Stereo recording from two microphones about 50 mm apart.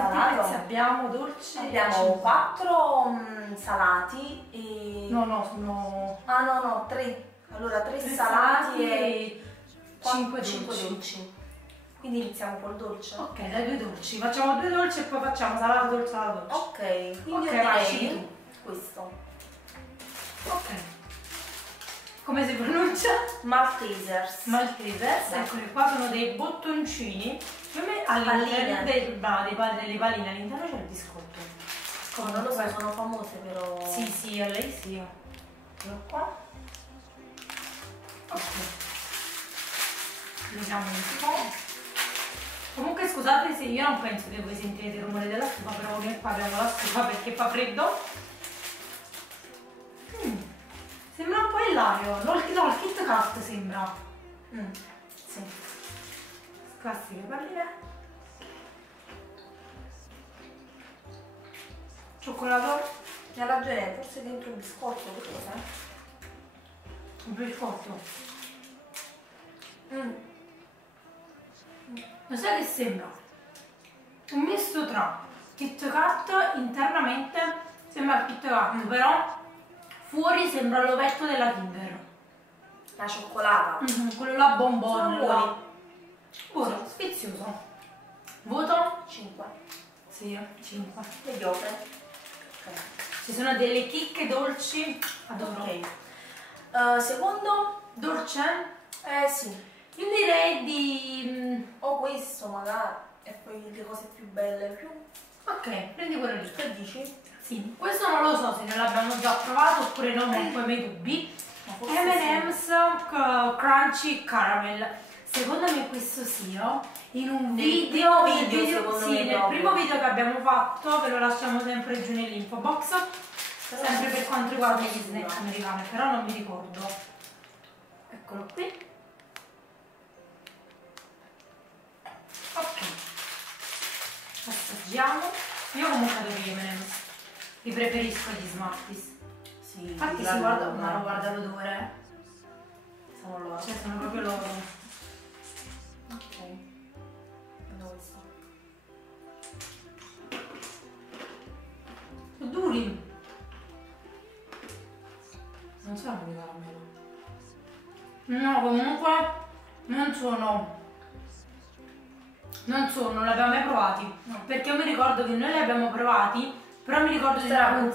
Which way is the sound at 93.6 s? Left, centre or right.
Centre.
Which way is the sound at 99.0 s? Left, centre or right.
Centre.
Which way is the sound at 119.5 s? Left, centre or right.
Right.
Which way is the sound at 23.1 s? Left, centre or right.
Centre.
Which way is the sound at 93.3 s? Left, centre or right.
Right.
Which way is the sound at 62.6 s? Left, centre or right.
Centre.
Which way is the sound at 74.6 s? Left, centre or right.
Centre.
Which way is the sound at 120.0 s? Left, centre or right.
Centre.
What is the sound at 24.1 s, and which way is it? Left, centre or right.
Speech, centre.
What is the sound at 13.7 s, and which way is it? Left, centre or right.
Speech, right.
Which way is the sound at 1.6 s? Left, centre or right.
Centre.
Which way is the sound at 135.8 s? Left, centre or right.
Right.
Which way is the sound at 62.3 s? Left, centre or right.
Centre.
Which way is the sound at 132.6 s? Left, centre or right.
Right.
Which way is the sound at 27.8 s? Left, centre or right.
Centre.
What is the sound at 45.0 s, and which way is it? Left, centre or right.
Speech, centre.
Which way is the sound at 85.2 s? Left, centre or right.
Centre.